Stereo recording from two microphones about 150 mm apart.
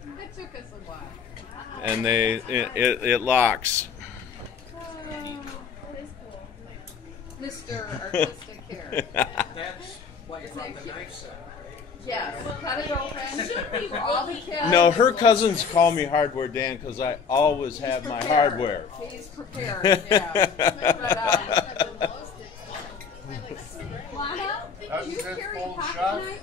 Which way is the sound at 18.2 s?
35° left (ahead or behind).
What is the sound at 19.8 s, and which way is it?
Speech, 25° left (ahead or behind).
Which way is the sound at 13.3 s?
40° left (ahead or behind).